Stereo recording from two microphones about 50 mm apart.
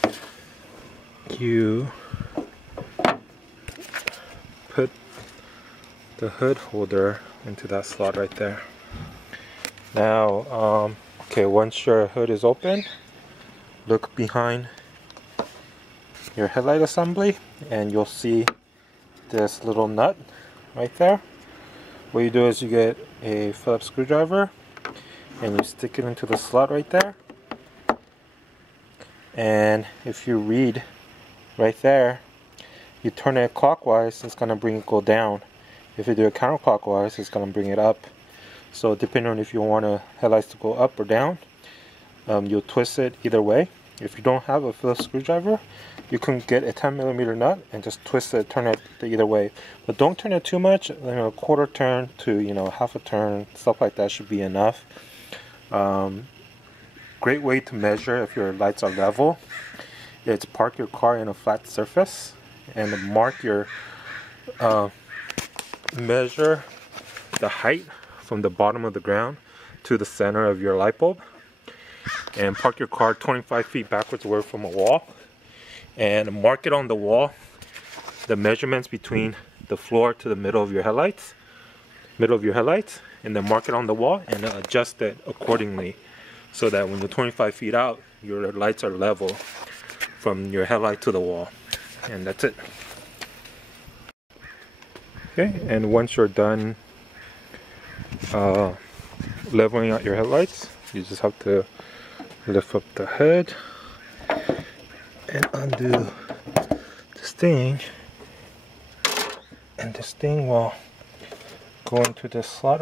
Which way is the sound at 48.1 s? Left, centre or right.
Centre.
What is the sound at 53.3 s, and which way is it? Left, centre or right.
Speech, centre.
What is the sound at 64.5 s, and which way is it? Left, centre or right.
Crow, left.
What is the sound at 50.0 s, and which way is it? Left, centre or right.
Speech, centre.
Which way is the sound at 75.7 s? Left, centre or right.
Centre.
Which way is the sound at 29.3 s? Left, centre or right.
Centre.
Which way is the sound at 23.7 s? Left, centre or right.
Centre.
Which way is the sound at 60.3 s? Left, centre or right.
Centre.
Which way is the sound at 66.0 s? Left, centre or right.
Left.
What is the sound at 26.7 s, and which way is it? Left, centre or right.
Speech, centre.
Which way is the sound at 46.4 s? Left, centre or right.
Right.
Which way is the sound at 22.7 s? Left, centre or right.
Centre.